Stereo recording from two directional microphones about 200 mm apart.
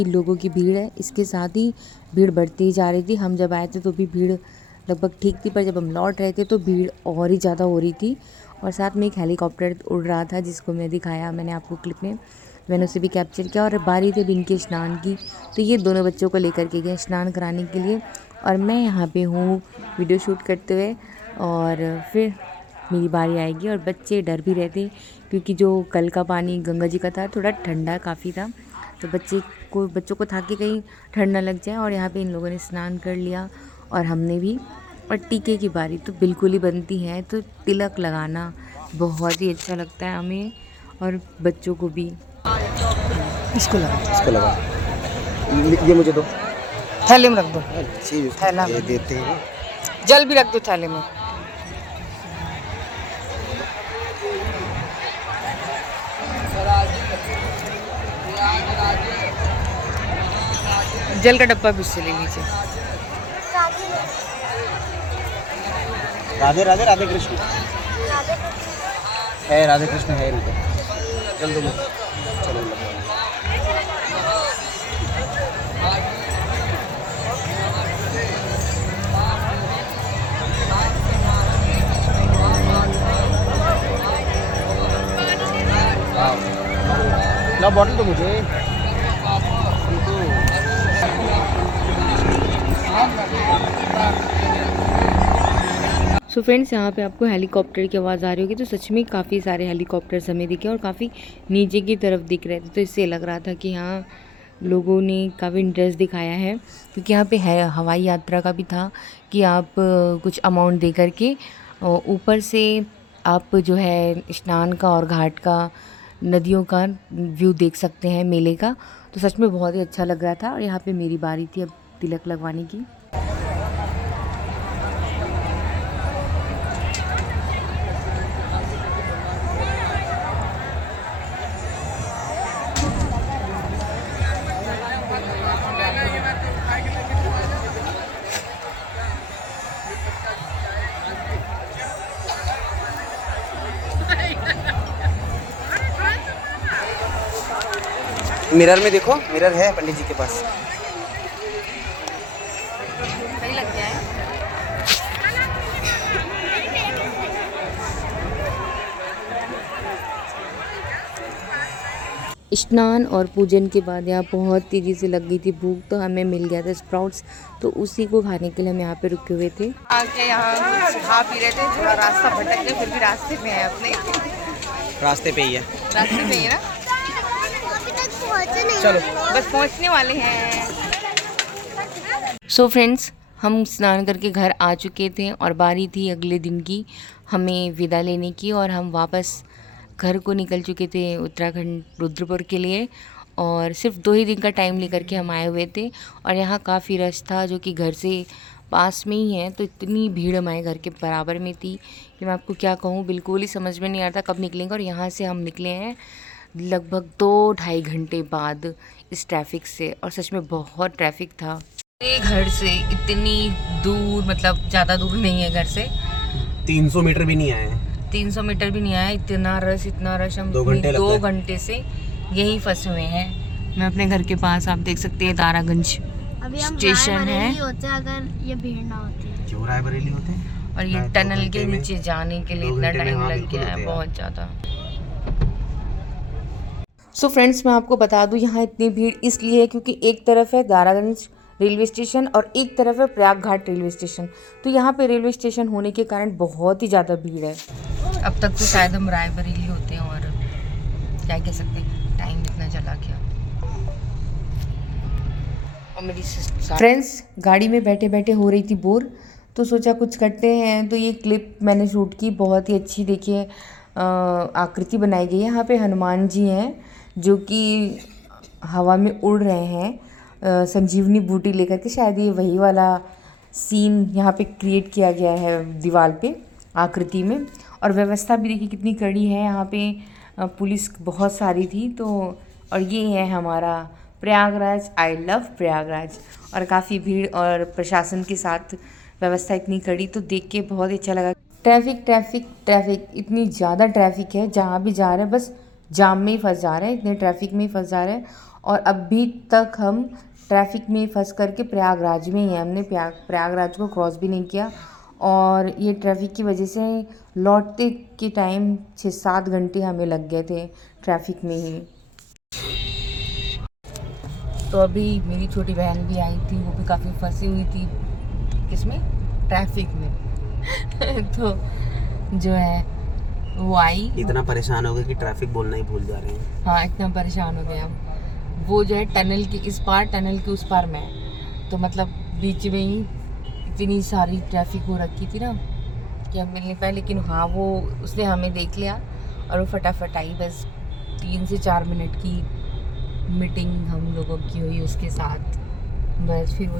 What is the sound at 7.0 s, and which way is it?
A woman's voice, 10° left (ahead or behind).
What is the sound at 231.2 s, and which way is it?
Speech, 5° right (ahead or behind).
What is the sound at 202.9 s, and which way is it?
Speech, 15° left (ahead or behind).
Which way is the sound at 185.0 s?
30° left (ahead or behind).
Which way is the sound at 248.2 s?
Centre (ahead or behind).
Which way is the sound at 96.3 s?
10° left (ahead or behind).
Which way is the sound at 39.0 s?
20° left (ahead or behind).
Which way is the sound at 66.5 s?
35° left (ahead or behind).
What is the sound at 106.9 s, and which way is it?
Speech, 40° left (ahead or behind).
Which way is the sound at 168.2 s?
15° left (ahead or behind).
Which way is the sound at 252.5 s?
15° right (ahead or behind).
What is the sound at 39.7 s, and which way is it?
A man's voice, 5° left (ahead or behind).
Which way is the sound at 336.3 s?
20° right (ahead or behind).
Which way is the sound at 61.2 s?
5° right (ahead or behind).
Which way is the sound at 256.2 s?
Centre (ahead or behind).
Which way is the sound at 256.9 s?
40° left (ahead or behind).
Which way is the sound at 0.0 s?
25° left (ahead or behind).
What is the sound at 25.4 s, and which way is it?
Speech, 5° left (ahead or behind).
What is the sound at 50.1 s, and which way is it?
Speech, 15° right (ahead or behind).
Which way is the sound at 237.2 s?
30° left (ahead or behind).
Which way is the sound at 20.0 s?
15° left (ahead or behind).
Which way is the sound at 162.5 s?
20° left (ahead or behind).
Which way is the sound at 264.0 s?
5° left (ahead or behind).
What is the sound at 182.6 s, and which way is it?
Speech, 30° left (ahead or behind).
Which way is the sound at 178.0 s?
10° right (ahead or behind).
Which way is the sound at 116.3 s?
30° left (ahead or behind).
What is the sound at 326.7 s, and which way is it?
A woman's voice, 25° right (ahead or behind).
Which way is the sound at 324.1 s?
25° left (ahead or behind).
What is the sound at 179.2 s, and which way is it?
Speech, 10° left (ahead or behind).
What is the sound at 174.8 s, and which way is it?
Speech, 45° right (ahead or behind).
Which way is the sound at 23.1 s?
5° left (ahead or behind).